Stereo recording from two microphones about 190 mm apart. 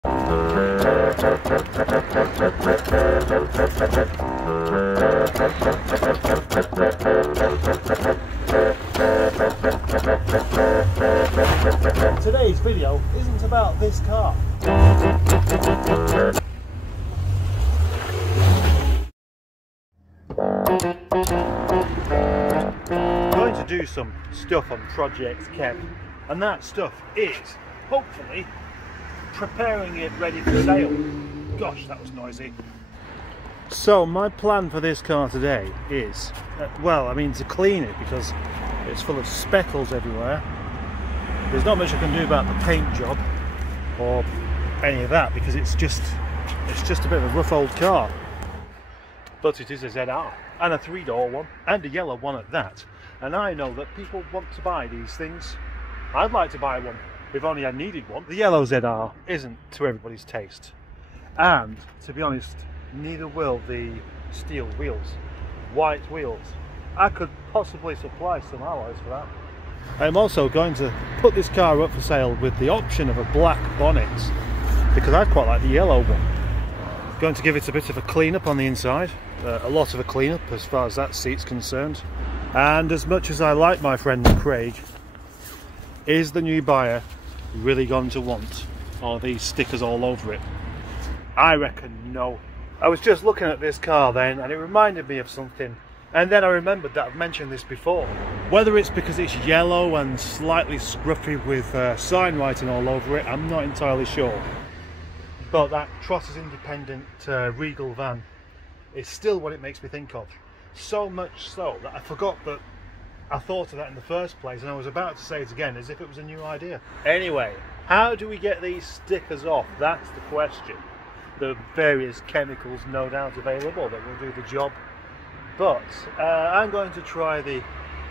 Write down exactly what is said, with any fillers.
Today's video isn't about this car. I'm going to do some stuff on Project Kev, and that stuff is, hopefully, preparing it ready for sale. Gosh, that was noisy. So my plan for this car today is, uh, well, I mean to clean it because it's full of speckles everywhere. There's not much I can do about the paint job or any of that because it's just it's just a bit of a rough old car. But it is a Z R, and a three-door one, and a yellow one at that. And I know that people want to buy these things. I'd like to buy one, if only I needed one. The yellow Z R isn't to everybody's taste. And, to be honest, neither will the steel wheels. White wheels. I could possibly supply some alloys for that. I'm also going to put this car up for sale with the option of a black bonnet, because I'd quite like the yellow one. Going to give it a bit of a clean up on the inside, uh, a lot of a clean up as far as that seat's concerned. And as much as I like my friend Craig, is the new buyer really going to want all these stickers all over it? I reckon no. I was just looking at this car then and it reminded me of something, and then I remembered that I've mentioned this before. Whether it's because it's yellow and slightly scruffy with uh, sign writing all over it, I'm not entirely sure. But that Trosses Independent uh, Regal van is still what it makes me think of. So much so that I forgot that I thought of that in the first place, and I was about to say it again as if it was a new idea. Anyway, how do we get these stickers off? That's the question. There are various chemicals no doubt available that will do the job. But uh, I'm going to try the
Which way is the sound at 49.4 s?
Centre (ahead or behind).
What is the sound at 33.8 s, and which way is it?
Speech, 5° left (ahead or behind).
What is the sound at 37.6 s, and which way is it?
Speech, 20° left (ahead or behind).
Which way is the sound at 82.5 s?
Centre (ahead or behind).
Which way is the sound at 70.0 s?
Centre (ahead or behind).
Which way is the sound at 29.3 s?
5° right (ahead or behind).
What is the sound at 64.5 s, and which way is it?
Speech, 5° right (ahead or behind).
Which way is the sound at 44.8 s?
5° right (ahead or behind).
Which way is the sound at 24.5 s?
5° right (ahead or behind).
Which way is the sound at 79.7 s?
25° right (ahead or behind).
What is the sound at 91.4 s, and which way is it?
Speech, 10° left (ahead or behind).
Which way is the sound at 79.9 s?
5° left (ahead or behind).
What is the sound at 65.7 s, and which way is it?
Speech, 5° right (ahead or behind).